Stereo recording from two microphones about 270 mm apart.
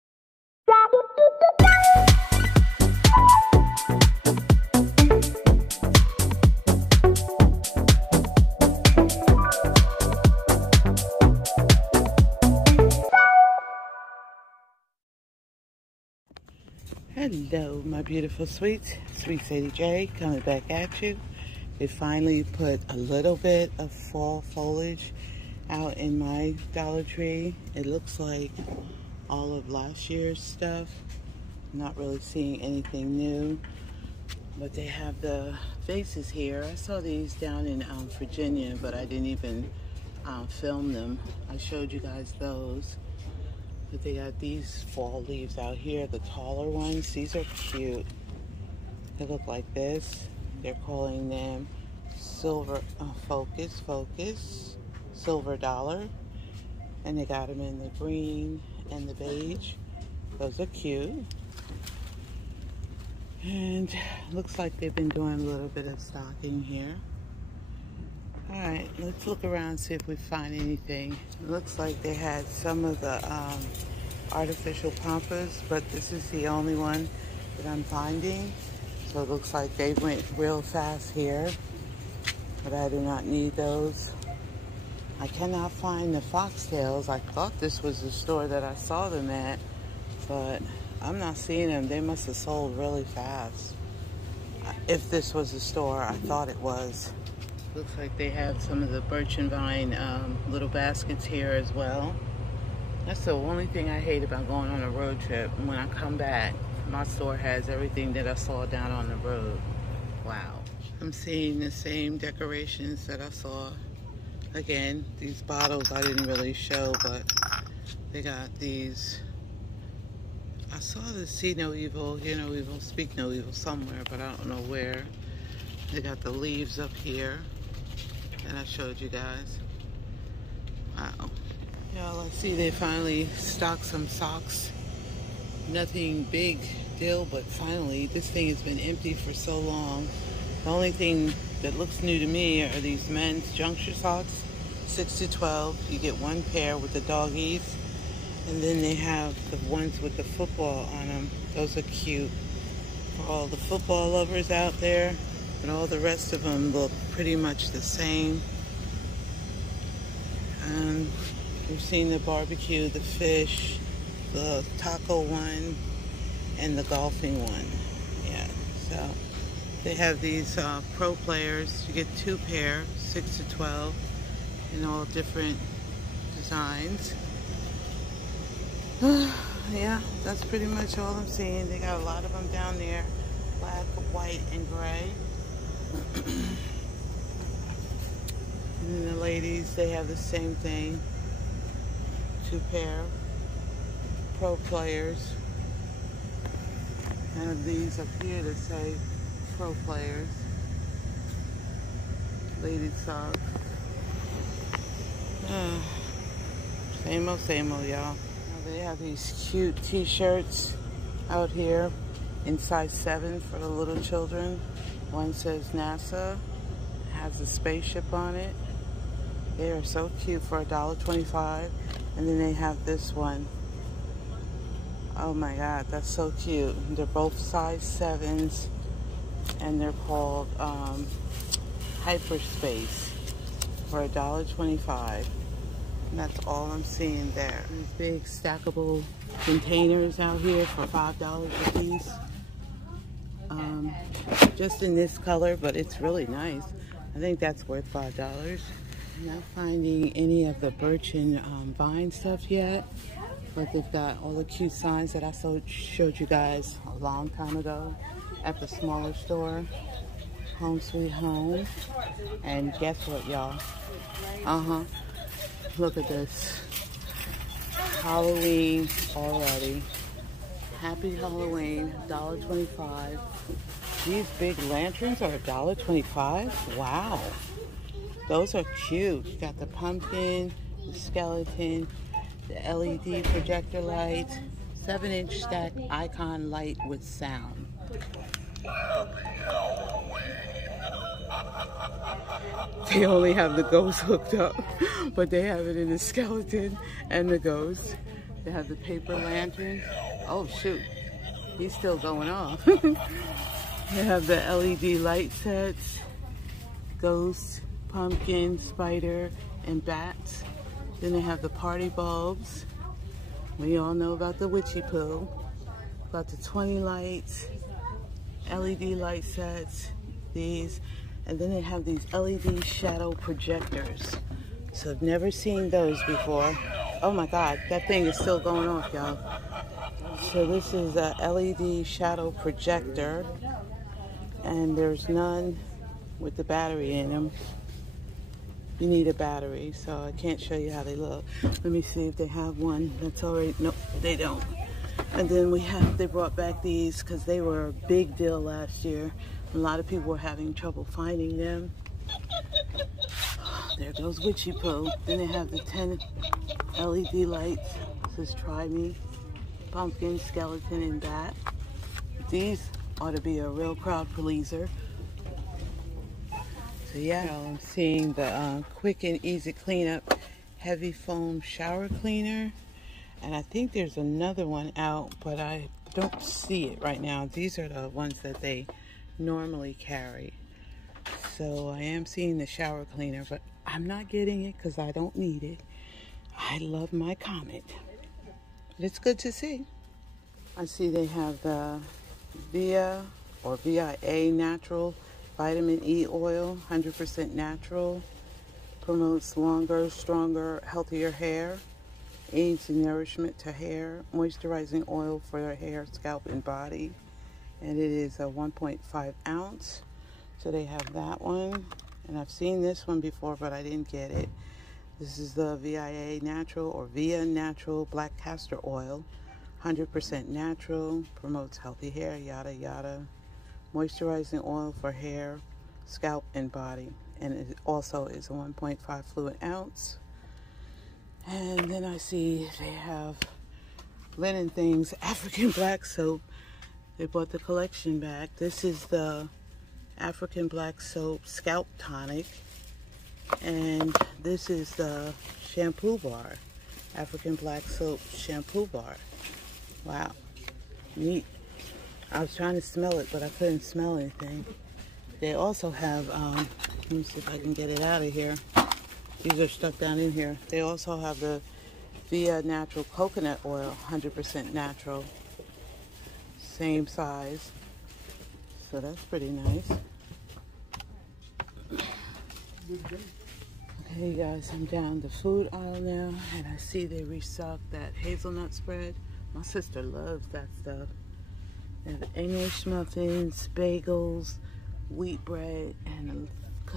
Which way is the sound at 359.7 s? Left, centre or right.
Centre.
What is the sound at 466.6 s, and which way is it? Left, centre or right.
Speech, centre.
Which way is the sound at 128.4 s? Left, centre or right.
Centre.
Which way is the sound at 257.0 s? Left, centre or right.
Centre.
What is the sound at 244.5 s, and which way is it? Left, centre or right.
Speech, centre.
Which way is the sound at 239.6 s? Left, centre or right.
Centre.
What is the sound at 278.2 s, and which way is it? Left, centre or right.
A man's voice, centre.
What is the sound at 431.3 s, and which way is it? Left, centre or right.
Speech, centre.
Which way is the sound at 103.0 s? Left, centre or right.
Centre.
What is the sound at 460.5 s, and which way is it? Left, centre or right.
Speech, centre.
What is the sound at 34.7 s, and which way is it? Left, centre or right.
Speech, centre.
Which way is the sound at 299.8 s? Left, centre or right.
Centre.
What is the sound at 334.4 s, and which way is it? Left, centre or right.
Speech, centre.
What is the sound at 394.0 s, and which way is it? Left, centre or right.
Speech, centre.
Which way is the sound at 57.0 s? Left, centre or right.
Centre.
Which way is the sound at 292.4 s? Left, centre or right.
Centre.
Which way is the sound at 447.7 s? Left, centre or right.
Centre.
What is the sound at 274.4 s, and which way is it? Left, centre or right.
Speech, centre.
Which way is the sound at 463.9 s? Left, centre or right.
Centre.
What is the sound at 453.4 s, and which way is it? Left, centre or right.
Speech, right.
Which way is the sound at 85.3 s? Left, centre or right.
Centre.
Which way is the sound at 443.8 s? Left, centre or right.
Centre.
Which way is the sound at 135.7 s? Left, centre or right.
Right.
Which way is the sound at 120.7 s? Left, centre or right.
Centre.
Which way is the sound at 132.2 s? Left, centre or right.
Right.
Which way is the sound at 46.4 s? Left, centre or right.
Centre.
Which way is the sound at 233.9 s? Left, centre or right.
Centre.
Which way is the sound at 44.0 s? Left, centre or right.
Centre.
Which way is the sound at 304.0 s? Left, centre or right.
Centre.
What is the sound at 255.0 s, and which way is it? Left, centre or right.
Speech, right.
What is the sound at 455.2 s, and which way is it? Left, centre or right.
Speech, centre.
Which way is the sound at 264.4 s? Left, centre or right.
Centre.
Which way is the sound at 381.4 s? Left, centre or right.
Centre.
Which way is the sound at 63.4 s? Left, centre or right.
Centre.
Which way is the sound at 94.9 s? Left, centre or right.
Centre.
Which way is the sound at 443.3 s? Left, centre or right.
Centre.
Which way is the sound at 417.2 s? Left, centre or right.
Centre.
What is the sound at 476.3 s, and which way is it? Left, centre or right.
Speech, centre.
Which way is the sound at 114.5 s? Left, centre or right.
Centre.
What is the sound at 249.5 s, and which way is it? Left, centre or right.
Speech, centre.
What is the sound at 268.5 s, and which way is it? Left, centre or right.
Speech, centre.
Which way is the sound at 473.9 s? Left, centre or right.
Centre.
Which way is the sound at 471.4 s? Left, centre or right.
Right.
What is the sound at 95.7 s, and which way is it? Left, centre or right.
Speech, centre.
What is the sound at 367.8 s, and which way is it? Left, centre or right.
Speech, centre.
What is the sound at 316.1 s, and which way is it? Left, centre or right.
Speech, centre.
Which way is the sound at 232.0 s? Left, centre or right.
Centre.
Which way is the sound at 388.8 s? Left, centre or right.
Centre.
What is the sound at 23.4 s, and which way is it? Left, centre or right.
Speech, centre.